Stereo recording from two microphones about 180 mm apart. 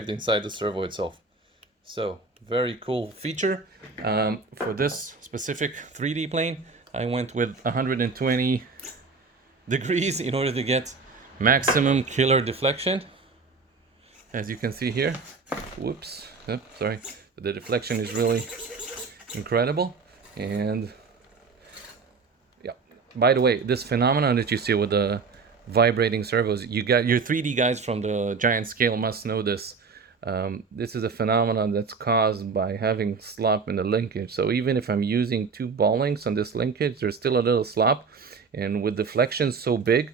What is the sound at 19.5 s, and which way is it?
Speech, 60° right (ahead or behind).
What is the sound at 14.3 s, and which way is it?
Speech, 50° right (ahead or behind).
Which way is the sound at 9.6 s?
40° right (ahead or behind).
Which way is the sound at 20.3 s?
65° right (ahead or behind).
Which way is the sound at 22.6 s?
65° right (ahead or behind).